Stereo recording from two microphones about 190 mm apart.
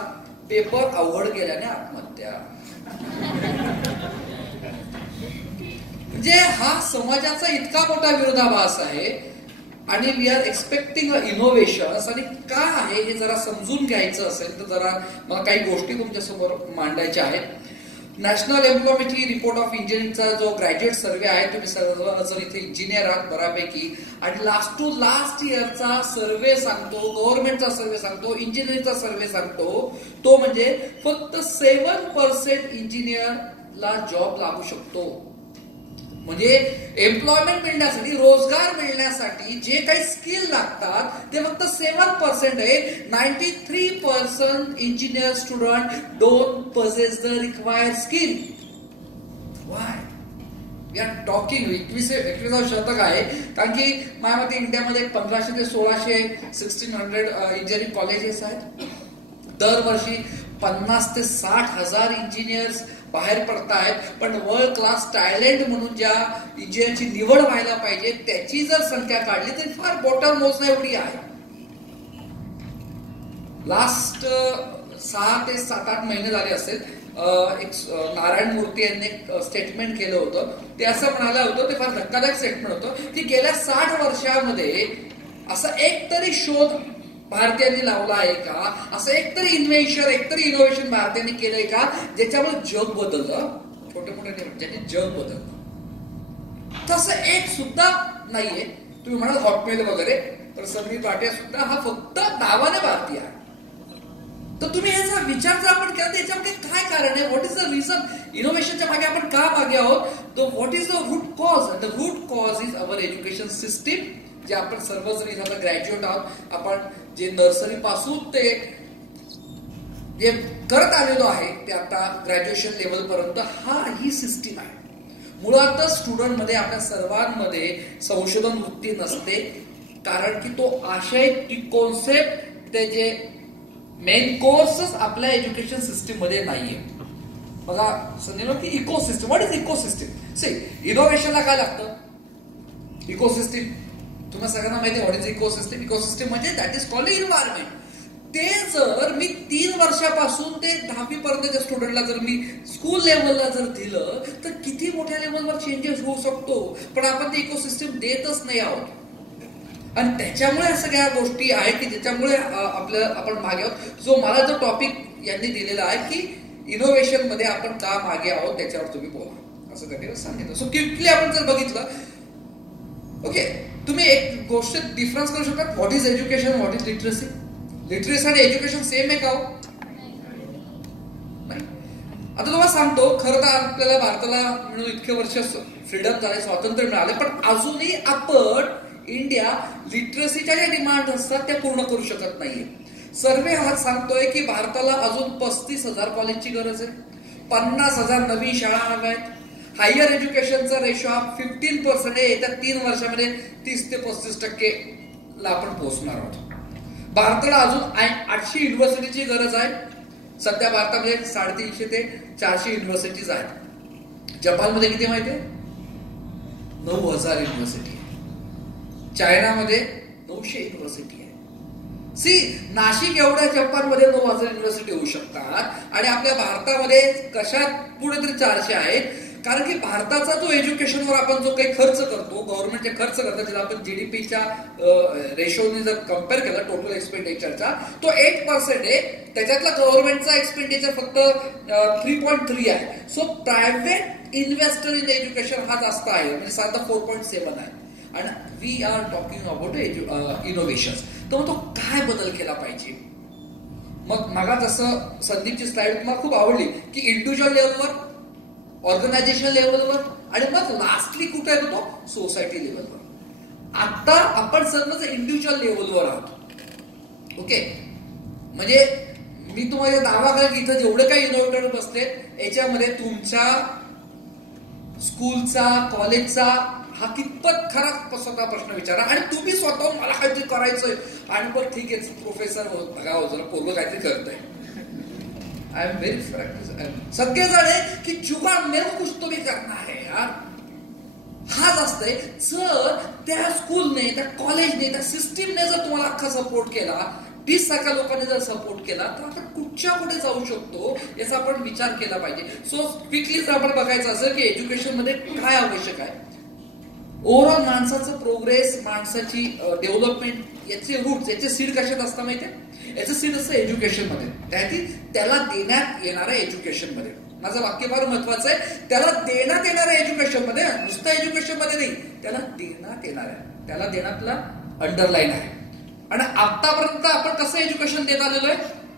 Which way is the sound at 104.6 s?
65° left (ahead or behind).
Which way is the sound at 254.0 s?
60° left (ahead or behind).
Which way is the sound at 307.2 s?
60° left (ahead or behind).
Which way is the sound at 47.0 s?
60° left (ahead or behind).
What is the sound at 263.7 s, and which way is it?
A woman's voice, 60° left (ahead or behind).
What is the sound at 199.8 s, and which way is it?
A woman's voice, 60° left (ahead or behind).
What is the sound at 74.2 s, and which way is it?
A man's voice, 60° left (ahead or behind).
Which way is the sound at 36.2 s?
60° left (ahead or behind).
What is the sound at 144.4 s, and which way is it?
A woman's voice, 60° left (ahead or behind).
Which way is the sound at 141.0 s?
45° left (ahead or behind).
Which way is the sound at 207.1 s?
60° left (ahead or behind).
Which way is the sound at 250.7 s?
60° left (ahead or behind).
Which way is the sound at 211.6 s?
60° left (ahead or behind).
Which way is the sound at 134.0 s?
45° left (ahead or behind).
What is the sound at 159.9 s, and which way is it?
A woman's voice, centre (ahead or behind).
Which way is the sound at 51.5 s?
60° left (ahead or behind).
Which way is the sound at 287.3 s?
60° left (ahead or behind).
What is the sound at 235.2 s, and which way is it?
A man's voice, 60° left (ahead or behind).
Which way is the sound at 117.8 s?
60° left (ahead or behind).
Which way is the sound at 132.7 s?
55° left (ahead or behind).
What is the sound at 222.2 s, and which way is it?
A man's voice, 60° left (ahead or behind).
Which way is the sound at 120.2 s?
60° left (ahead or behind).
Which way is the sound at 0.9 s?
60° left (ahead or behind).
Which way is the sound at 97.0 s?
60° left (ahead or behind).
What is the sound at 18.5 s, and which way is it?
A woman's voice, 60° left (ahead or behind).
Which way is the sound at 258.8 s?
60° left (ahead or behind).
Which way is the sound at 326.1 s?
65° left (ahead or behind).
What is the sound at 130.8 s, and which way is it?
A man's voice, 65° left (ahead or behind).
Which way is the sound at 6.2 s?
60° left (ahead or behind).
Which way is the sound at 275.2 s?
60° left (ahead or behind).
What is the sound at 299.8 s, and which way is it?
A woman's voice, 60° left (ahead or behind).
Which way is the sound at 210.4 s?
60° left (ahead or behind).